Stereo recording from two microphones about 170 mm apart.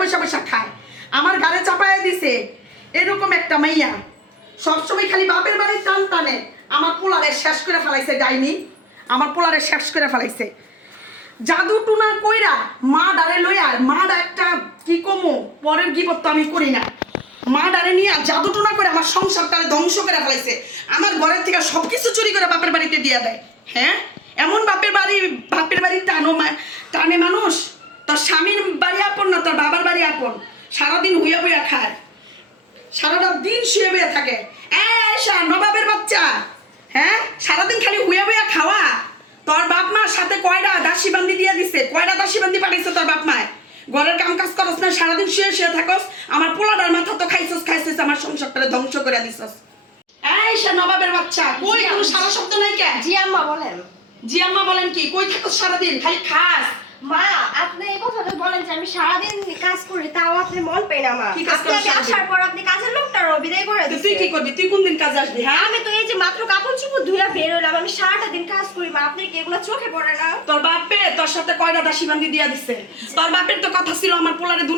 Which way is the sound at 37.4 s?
5° right (ahead or behind).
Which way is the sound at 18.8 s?
15° right (ahead or behind).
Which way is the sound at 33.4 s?
85° right.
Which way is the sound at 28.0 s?
5° right (ahead or behind).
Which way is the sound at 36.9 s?
10° right (ahead or behind).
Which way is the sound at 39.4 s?
15° right (ahead or behind).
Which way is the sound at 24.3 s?
5° left (ahead or behind).